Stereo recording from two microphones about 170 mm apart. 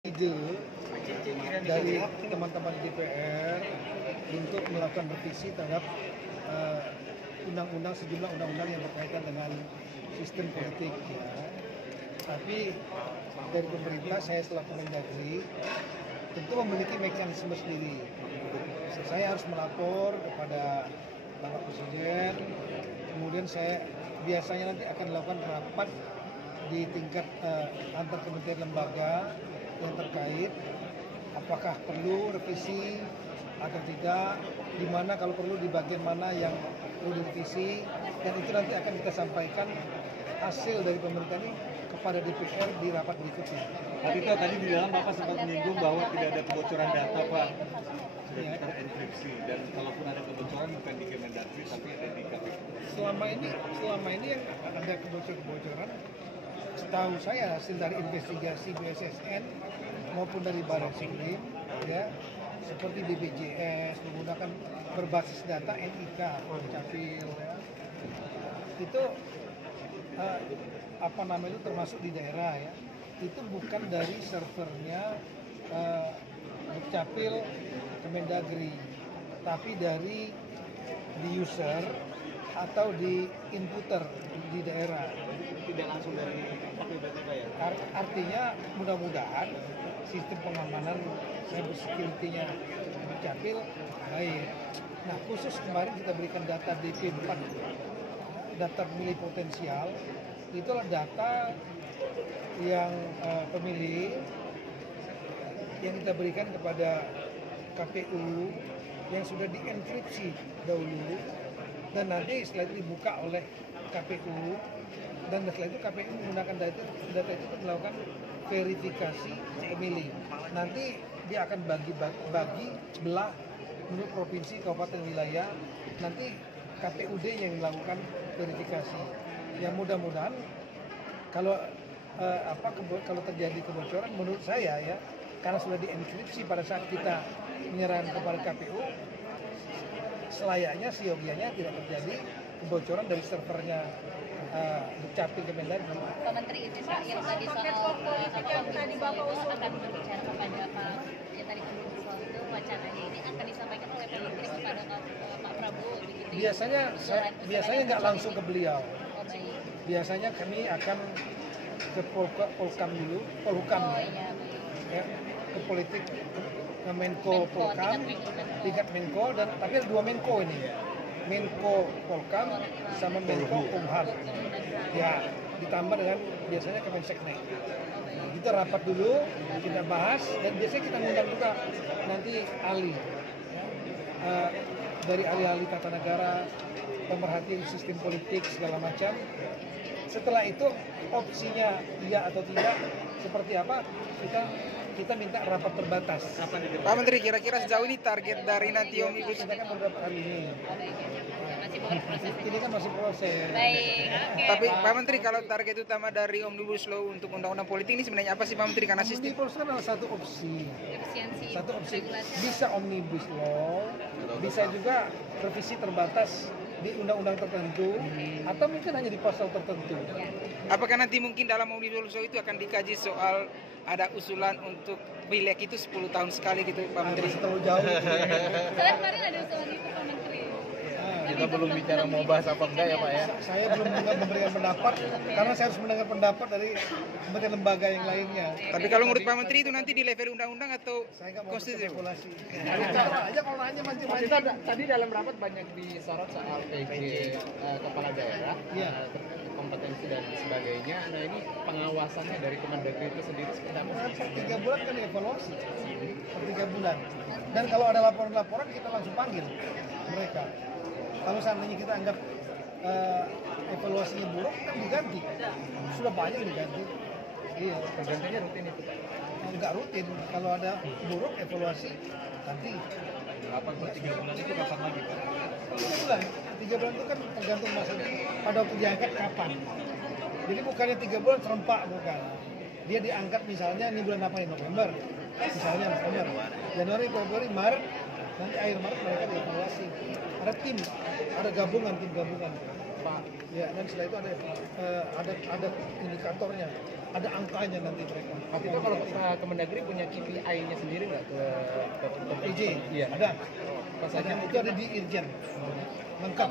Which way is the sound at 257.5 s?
35° right (ahead or behind).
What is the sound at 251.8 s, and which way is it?
Speech, 60° right (ahead or behind).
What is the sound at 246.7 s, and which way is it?
Speech, 70° right (ahead or behind).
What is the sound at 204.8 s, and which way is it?
A man's voice, 30° right (ahead or behind).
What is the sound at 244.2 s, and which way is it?
Speech, 55° right (ahead or behind).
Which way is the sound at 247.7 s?
55° right (ahead or behind).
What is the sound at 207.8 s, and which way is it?
A man's voice, 30° right (ahead or behind).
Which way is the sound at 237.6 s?
35° right (ahead or behind).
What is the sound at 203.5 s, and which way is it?
Speech, 75° right (ahead or behind).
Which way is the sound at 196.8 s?
35° right (ahead or behind).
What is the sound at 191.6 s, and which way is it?
A man's voice, 35° right (ahead or behind).